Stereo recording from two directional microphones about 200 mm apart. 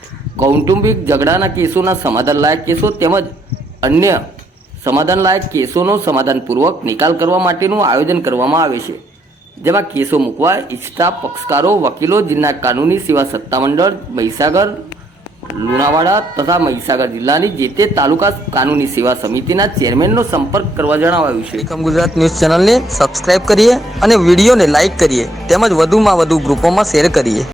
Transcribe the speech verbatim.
કૌટુંબિક ઝઘડાના કેસોના સમાધાન લાયક કેસો તેમજ અન્ય સમાધાન લાયક કેસોનો સમાધાનપૂર્વક નિકાલ કરવા માટેનું આયોજન કરવામાં આવે છે, જેમાં કેસો મૂકવા ઈચ્છતા પક્ષકારો, વકીલો જિલ્લા કાનૂની સેવા સત્તામંડળ મહીસાગર, લુણાવાડા તથા મહીસાગર જિલ્લાની જે તે તાલુકા કાનૂની સેવા સમિતિના ચેરમેનનો સંપર્ક કરવા જણાવાયું છે. એકમ ગુજરાત ન્યૂઝ ચેનલને સબસ્ક્રાઇબ કરીએ અને વિડીયોને લાઇક કરીએ તેમજ વધુમાં વધુ ગ્રુપોમાં શેર કરીએ.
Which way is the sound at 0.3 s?
15° right (ahead or behind).